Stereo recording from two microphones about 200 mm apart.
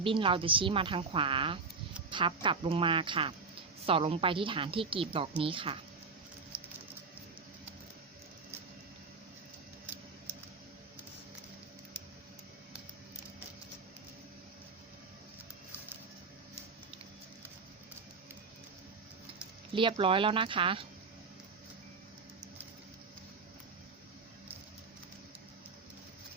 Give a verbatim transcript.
บิ้นเราจะชี้มาทางขวาพับกลับลงมาค่ะสอดลงไปที่ฐานที่กลีบดอกนี้ค่ะเรียบร้อยแล้วนะคะ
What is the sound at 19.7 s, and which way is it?
Speech, 25° right (ahead or behind).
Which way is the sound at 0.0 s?
25° right (ahead or behind).